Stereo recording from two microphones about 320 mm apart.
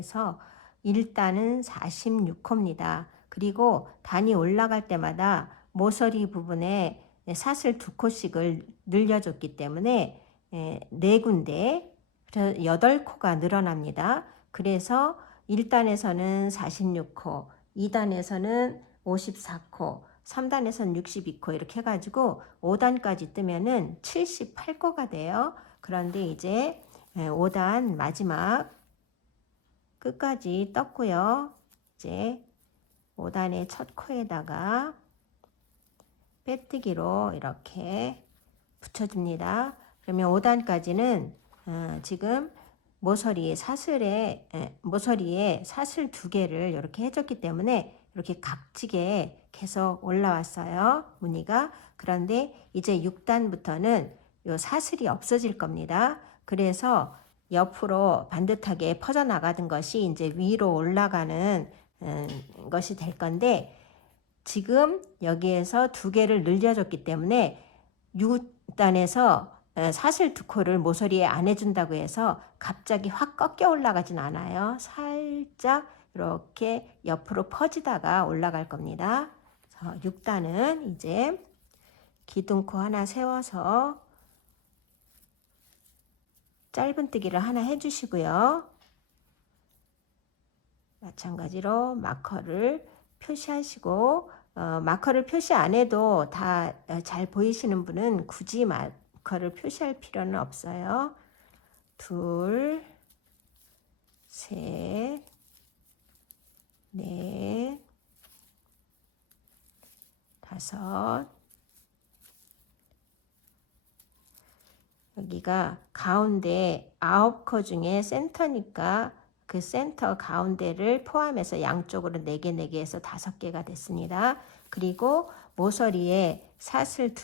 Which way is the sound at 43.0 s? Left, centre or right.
Centre.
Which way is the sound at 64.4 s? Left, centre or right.
Centre.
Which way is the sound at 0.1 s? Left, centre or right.
Centre.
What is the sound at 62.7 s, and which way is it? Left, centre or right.
Speech, centre.